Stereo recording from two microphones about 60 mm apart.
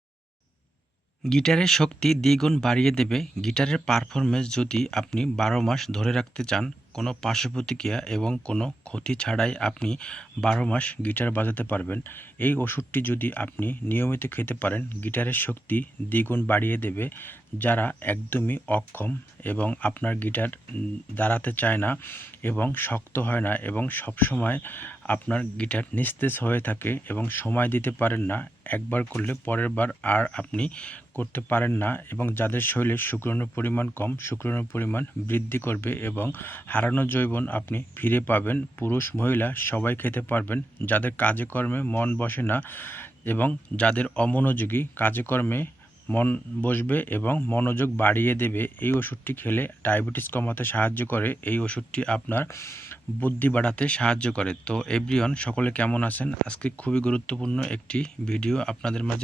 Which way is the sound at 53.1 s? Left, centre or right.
Left.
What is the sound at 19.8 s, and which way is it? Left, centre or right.
Speech, left.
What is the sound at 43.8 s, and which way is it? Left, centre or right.
Speech, left.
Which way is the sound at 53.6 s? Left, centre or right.
Left.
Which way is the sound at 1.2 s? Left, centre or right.
Centre.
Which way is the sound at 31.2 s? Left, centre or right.
Left.